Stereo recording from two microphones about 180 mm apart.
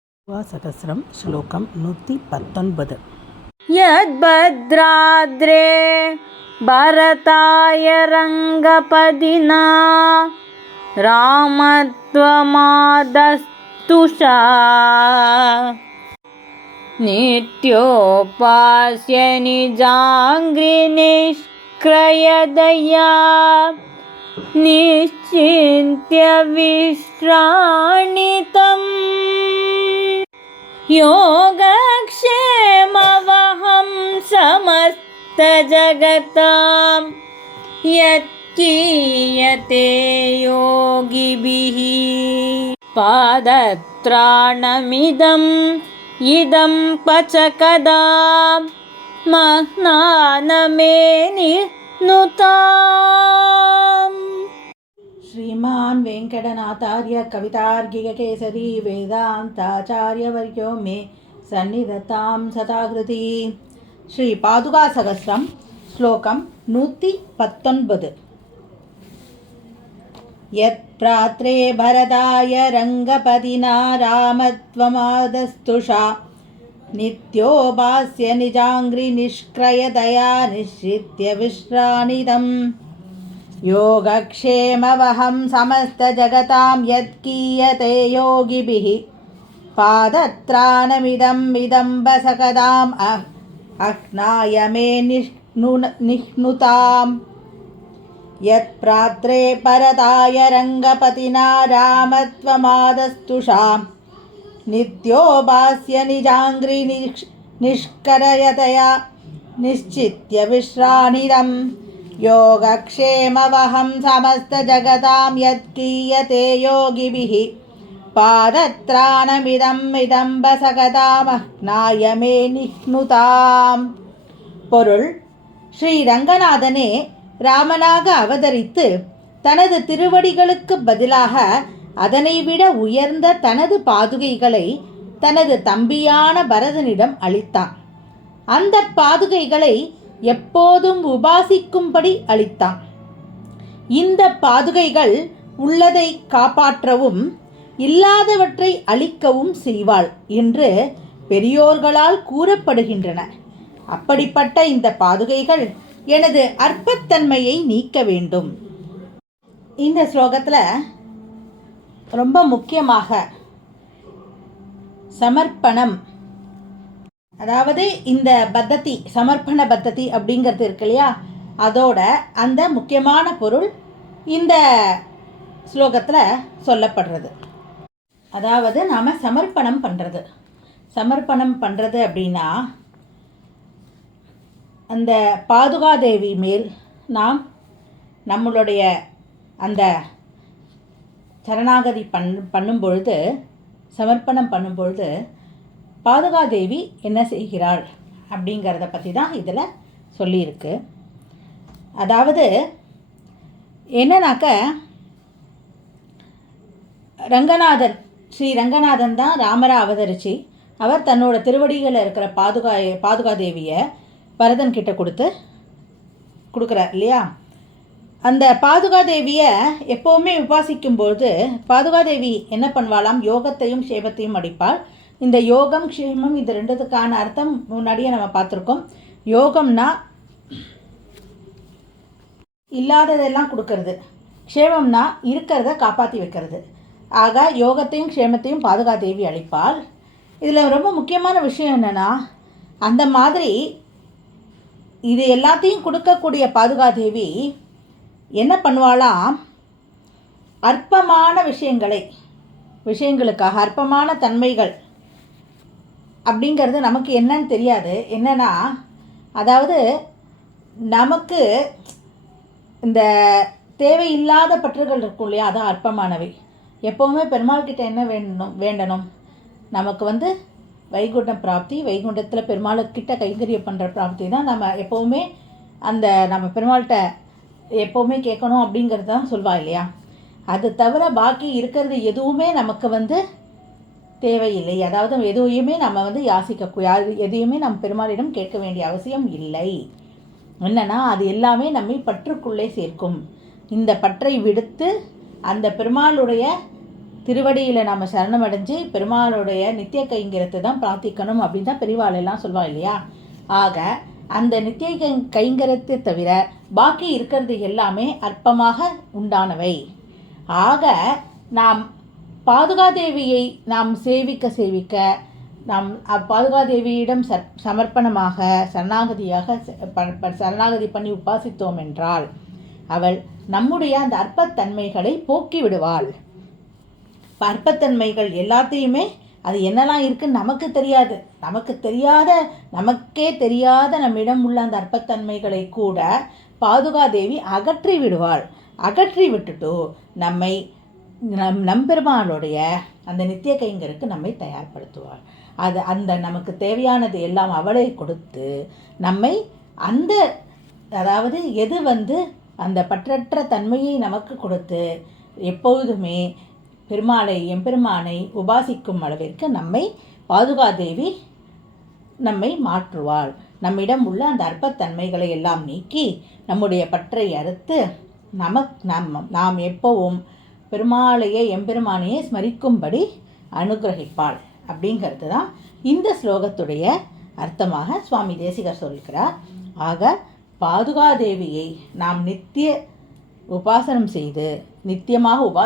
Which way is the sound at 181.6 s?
40° left (ahead or behind).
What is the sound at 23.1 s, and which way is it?
Child singing, 20° left (ahead or behind).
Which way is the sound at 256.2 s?
25° left (ahead or behind).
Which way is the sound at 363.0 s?
25° left (ahead or behind).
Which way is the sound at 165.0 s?
30° left (ahead or behind).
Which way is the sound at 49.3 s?
25° left (ahead or behind).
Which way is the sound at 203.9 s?
25° left (ahead or behind).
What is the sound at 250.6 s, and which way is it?
A woman's voice, 35° left (ahead or behind).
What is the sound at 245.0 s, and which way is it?
A woman's voice, 35° left (ahead or behind).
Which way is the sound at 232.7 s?
30° left (ahead or behind).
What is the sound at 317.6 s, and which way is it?
A woman's voice, 25° left (ahead or behind).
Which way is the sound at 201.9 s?
35° left (ahead or behind).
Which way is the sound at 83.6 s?
20° left (ahead or behind).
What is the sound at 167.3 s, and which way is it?
A woman's voice, 35° left (ahead or behind).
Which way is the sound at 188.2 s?
35° left (ahead or behind).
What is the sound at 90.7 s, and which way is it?
Speech, 25° left (ahead or behind).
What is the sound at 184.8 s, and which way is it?
A woman's voice, 35° left (ahead or behind).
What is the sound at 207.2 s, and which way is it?
A woman's voice, 30° left (ahead or behind).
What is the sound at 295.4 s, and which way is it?
A woman's voice, 30° left (ahead or behind).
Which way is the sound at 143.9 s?
30° left (ahead or behind).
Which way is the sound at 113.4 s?
35° left (ahead or behind).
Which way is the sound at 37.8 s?
45° left (ahead or behind).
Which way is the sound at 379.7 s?
25° left (ahead or behind).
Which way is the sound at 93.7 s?
40° left (ahead or behind).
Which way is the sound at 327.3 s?
35° left (ahead or behind).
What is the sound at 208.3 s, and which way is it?
A woman's voice, 35° left (ahead or behind).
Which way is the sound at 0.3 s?
15° left (ahead or behind).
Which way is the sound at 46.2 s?
25° left (ahead or behind).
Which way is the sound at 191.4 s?
35° left (ahead or behind).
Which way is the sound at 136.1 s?
30° left (ahead or behind).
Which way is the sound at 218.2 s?
25° left (ahead or behind).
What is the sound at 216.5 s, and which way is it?
A woman's voice, 40° left (ahead or behind).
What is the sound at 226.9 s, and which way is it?
A woman's voice, 40° left (ahead or behind).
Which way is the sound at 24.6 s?
20° left (ahead or behind).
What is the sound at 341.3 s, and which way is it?
A woman's voice, 25° left (ahead or behind).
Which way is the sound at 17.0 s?
25° left (ahead or behind).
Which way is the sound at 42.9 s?
30° left (ahead or behind).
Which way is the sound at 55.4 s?
35° left (ahead or behind).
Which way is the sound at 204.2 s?
25° left (ahead or behind).